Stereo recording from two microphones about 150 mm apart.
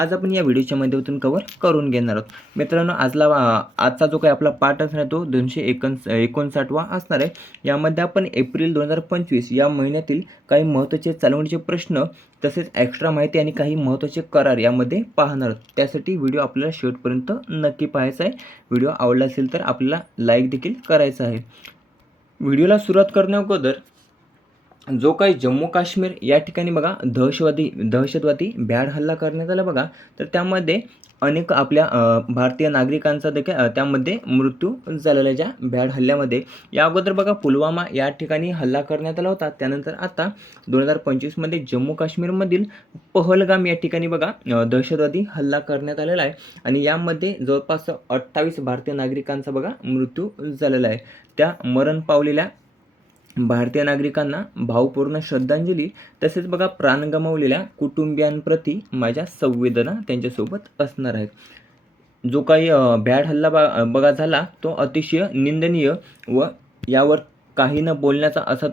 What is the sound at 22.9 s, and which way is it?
Speech, 10° right (ahead or behind).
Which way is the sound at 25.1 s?
Centre (ahead or behind).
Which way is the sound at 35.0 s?
25° right (ahead or behind).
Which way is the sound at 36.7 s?
5° right (ahead or behind).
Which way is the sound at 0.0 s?
15° right (ahead or behind).